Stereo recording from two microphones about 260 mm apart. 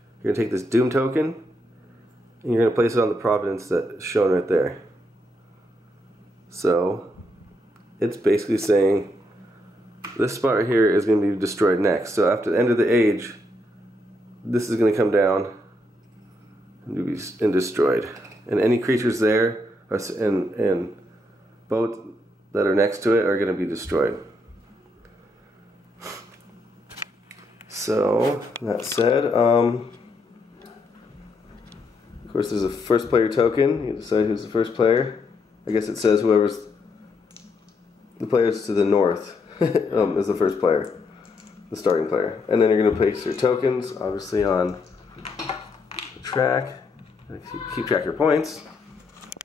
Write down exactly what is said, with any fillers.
You're going to take this Doom token and you're going to place it on the Providence that's shown right there. So it's basically saying this spot right here is going to be destroyed next. So after the end of the age, this is going to come down and be and destroyed. And any creatures there are, and, and boats that are next to it are going to be destroyed. So that said, um, of course there's a first player token. You decide who's the first player. I guess it says whoever's the players to the north um, is the first player, the starting player. And then you're going to place your tokens, obviously, on the track. Keep track of your points.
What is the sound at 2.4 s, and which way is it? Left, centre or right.
Speech, centre.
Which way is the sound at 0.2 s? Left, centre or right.
Centre.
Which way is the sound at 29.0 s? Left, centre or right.
Left.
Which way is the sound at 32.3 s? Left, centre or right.
Centre.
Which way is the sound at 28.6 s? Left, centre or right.
Centre.